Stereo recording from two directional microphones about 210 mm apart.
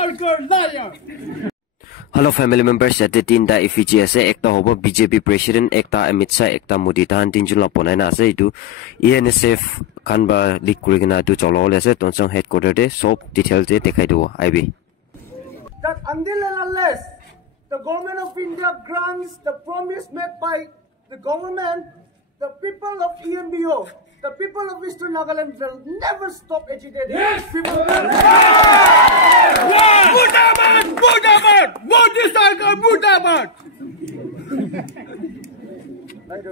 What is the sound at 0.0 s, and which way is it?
A woman's voice, 25° left (ahead or behind).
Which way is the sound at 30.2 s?
55° left (ahead or behind).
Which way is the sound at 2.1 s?
50° left (ahead or behind).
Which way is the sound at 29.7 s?
30° left (ahead or behind).